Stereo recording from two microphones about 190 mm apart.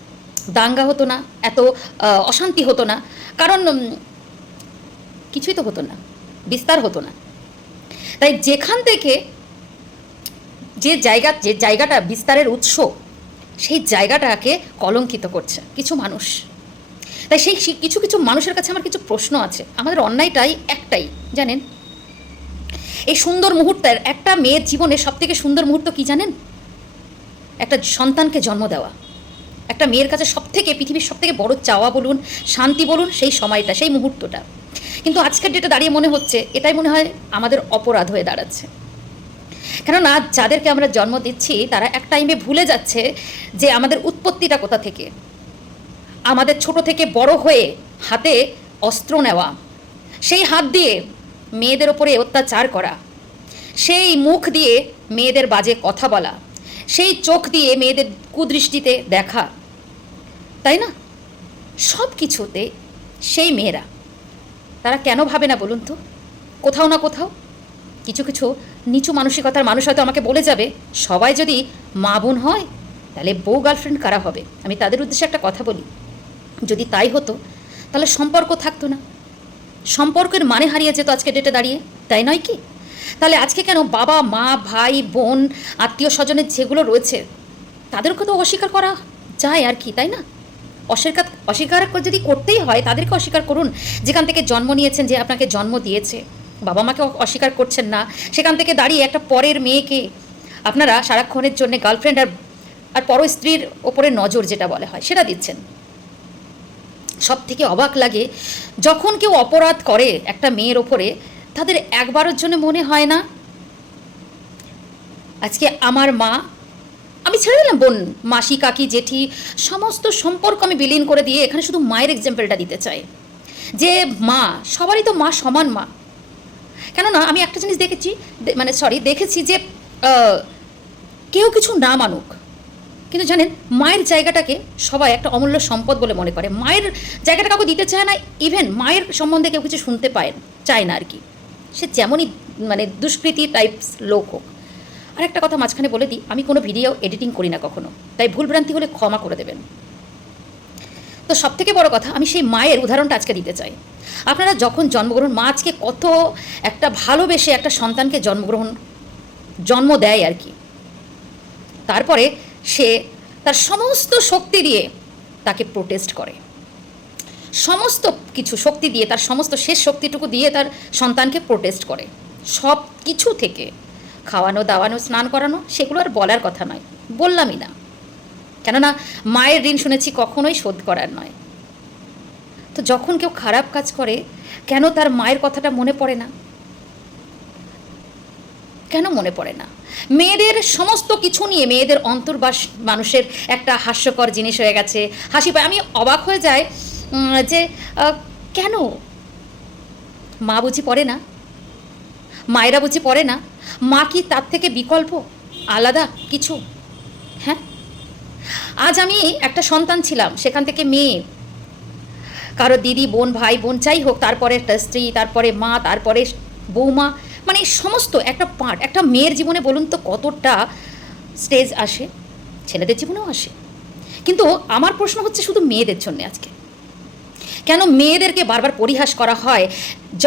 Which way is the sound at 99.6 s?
10° right (ahead or behind).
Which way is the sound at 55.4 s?
10° right (ahead or behind).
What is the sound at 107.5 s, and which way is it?
A woman's voice, 10° right (ahead or behind).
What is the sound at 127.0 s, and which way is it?
A woman's voice, 10° right (ahead or behind).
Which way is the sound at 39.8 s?
10° right (ahead or behind).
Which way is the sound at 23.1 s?
15° right (ahead or behind).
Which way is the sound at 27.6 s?
10° right (ahead or behind).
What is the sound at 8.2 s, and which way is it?
A woman's voice, 10° right (ahead or behind).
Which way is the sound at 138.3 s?
10° right (ahead or behind).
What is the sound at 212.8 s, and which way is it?
A woman's voice, 15° right (ahead or behind).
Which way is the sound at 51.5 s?
10° right (ahead or behind).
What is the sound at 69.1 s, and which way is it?
A woman's voice, 10° right (ahead or behind).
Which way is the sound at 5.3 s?
15° right (ahead or behind).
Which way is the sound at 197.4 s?
15° right (ahead or behind).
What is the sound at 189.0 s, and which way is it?
A woman's voice, 15° right (ahead or behind).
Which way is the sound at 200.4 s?
10° right (ahead or behind).